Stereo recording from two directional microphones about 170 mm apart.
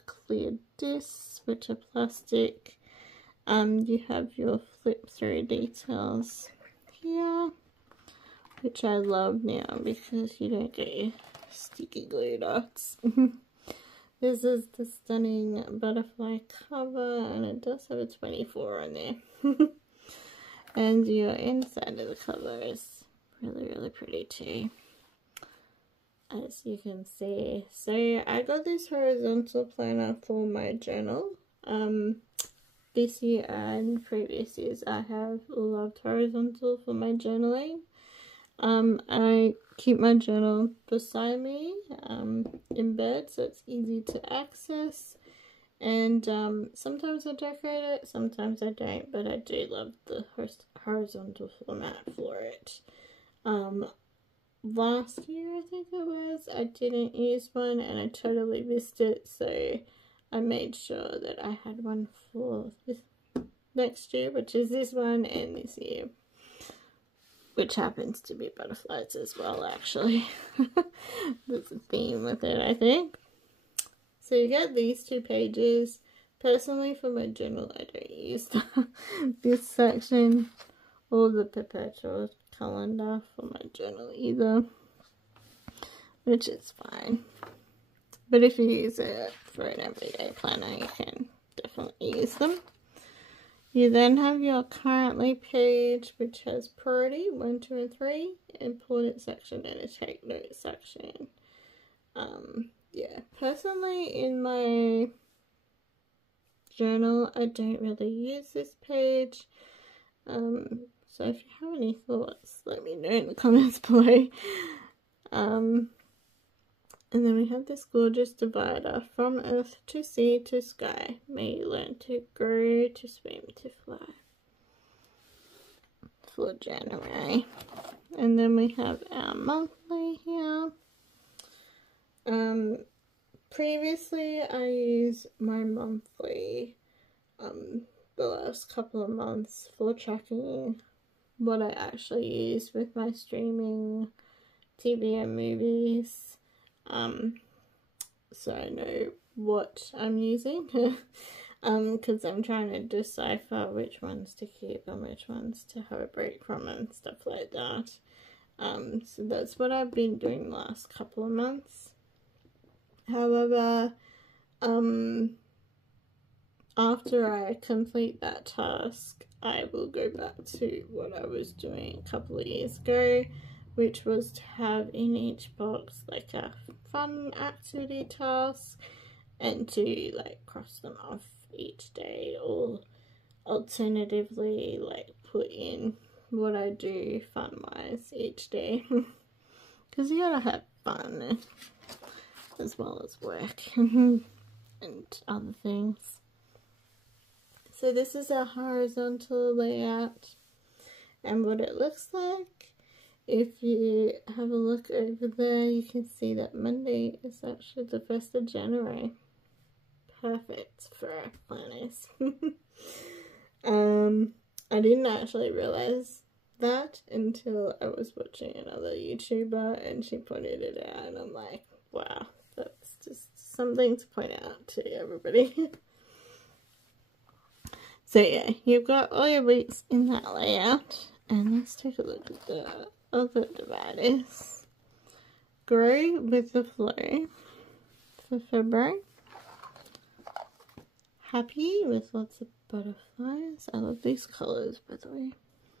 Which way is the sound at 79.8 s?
20° right (ahead or behind).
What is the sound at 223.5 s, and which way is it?
Speech, 25° right (ahead or behind).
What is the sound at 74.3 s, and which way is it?
Speech, 35° right (ahead or behind).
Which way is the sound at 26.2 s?
30° right (ahead or behind).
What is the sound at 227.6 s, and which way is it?
Speech, 40° right (ahead or behind).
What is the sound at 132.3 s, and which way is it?
Speech, 35° right (ahead or behind).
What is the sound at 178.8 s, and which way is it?
Speech, 35° right (ahead or behind).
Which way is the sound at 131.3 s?
35° right (ahead or behind).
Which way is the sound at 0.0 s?
25° right (ahead or behind).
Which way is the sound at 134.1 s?
35° right (ahead or behind).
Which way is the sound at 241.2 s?
35° right (ahead or behind).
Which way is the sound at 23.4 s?
25° right (ahead or behind).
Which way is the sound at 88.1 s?
30° right (ahead or behind).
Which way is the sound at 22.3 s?
30° right (ahead or behind).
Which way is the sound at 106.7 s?
30° right (ahead or behind).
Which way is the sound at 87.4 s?
5° right (ahead or behind).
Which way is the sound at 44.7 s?
35° right (ahead or behind).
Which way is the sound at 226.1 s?
40° right (ahead or behind).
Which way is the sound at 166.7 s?
35° right (ahead or behind).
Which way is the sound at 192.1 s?
35° right (ahead or behind).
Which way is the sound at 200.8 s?
40° right (ahead or behind).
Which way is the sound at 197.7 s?
30° right (ahead or behind).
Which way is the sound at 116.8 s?
35° right (ahead or behind).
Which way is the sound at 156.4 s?
35° right (ahead or behind).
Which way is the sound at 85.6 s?
25° right (ahead or behind).